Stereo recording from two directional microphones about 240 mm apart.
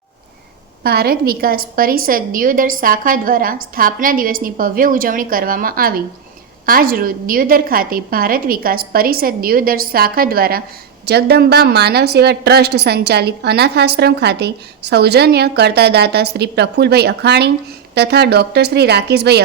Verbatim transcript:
ભારત વિકાસ પરિષદ દિયોદર શાખા દ્વારા સ્થાપના દિવસની ભવ્ય ઉજવણી કરવામાં આવી. આજરોજ દિયોદર ખાતે ભારત વિકાસ પરિષદ દિયોદર શાખા દ્વારા જગદંબા માનવ સેવા ટ્રસ્ટ સંચાલિત અનાથાશ્રમ ખાતે સૌજન્ય કરતા દાતા શ્રી પ્રફુલભાઈ અખાણી તથા ડૉક્ટર શ્રી રાકેશભાઈ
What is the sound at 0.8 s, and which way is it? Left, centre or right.
A woman's voice, right.